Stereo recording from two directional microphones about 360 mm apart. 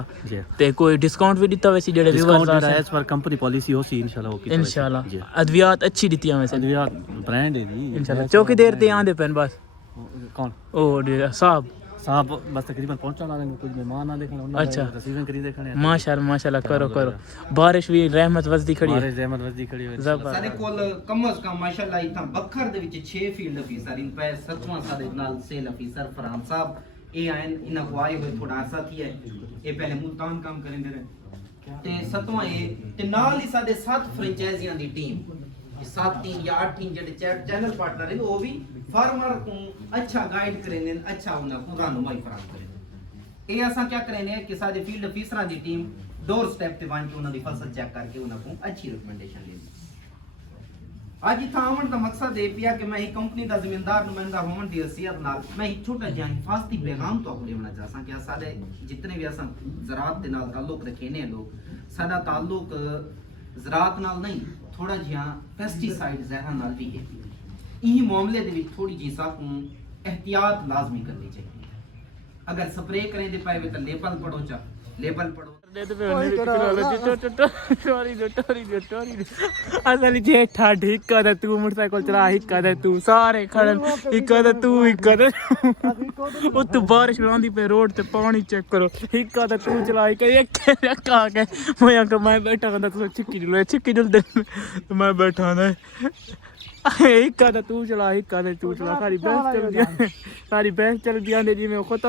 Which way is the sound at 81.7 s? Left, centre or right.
Centre.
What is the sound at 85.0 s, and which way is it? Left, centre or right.
Speech, centre.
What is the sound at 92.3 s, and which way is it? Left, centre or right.
Speech, centre.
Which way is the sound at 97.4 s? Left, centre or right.
Right.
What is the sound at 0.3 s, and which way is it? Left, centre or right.
A man's voice, centre.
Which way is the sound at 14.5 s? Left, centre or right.
Centre.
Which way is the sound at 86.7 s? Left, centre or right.
Centre.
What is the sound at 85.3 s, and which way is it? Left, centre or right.
Speech, centre.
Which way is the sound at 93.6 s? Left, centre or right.
Centre.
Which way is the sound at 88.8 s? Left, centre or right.
Centre.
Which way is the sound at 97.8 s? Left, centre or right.
Centre.